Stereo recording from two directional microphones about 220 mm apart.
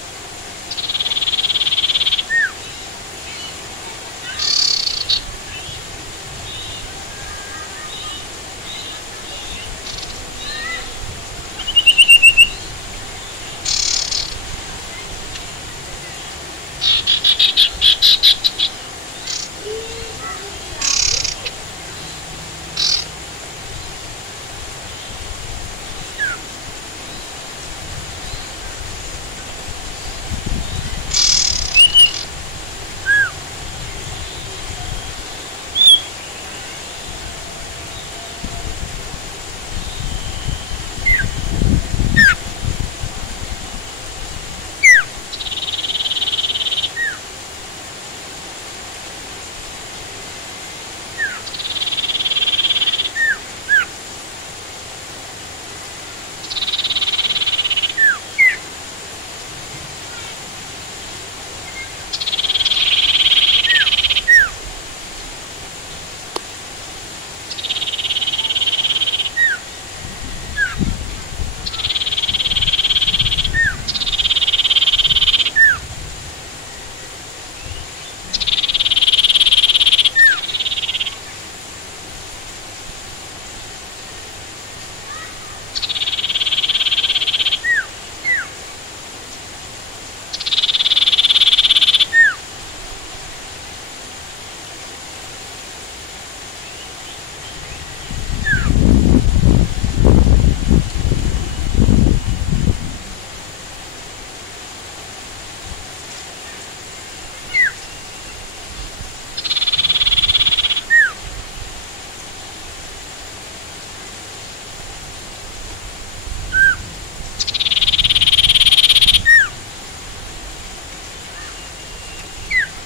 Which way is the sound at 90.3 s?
Centre (ahead or behind).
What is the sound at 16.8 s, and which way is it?
Frog, 15° right (ahead or behind).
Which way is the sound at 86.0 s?
5° left (ahead or behind).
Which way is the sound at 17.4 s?
Centre (ahead or behind).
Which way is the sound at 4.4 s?
15° right (ahead or behind).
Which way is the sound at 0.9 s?
10° left (ahead or behind).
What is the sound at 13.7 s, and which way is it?
Frog, centre (ahead or behind).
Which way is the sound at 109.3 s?
10° right (ahead or behind).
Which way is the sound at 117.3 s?
30° left (ahead or behind).